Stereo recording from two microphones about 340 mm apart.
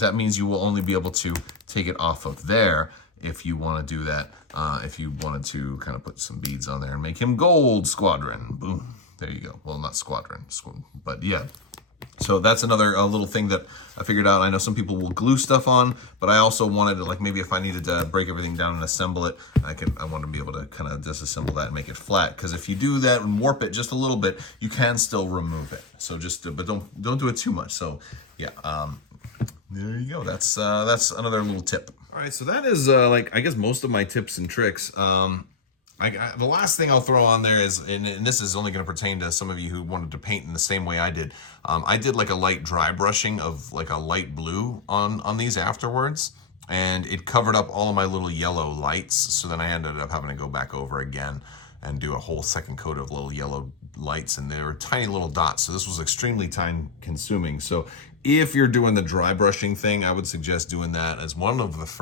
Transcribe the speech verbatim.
That means you will only be able to take it off of there if you want to do that. Uh, if you wanted to kind of put some beads on there and make him Gold Squadron. Boom. There you go. Well, not Squadron, but yeah. So that's another uh, little thing that I figured out. I know some people will glue stuff on, but I also wanted to, like, maybe if I needed to break everything down and assemble it, I could. I wanted to be able to kind of disassemble that and make it flat. Because if you do that and warp it just a little bit, you can still remove it. So just, but don't don't do it too much. So yeah, um, there you go. That's uh, that's another little tip. All right, so that is uh, like I guess most of my tips and tricks. Um, I, I, the last thing I'll throw on there is, and, and this is only going to pertain to some of you who wanted to paint in the same way I did. Um, I did like a light dry brushing of like a light blue on, on these afterwards, and it covered up all of my little yellow lights. So then I ended up having to go back over again and do a whole second coat of little yellow lights, and they were tiny little dots. So this was extremely time consuming. So if you're doing the dry brushing thing, I would suggest doing that as one of the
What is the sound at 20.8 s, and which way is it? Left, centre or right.
Speech, centre.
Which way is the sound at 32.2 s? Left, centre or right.
Left.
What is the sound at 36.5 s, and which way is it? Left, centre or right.
Speech, left.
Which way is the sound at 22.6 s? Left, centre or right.
Centre.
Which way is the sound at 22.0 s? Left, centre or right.
Left.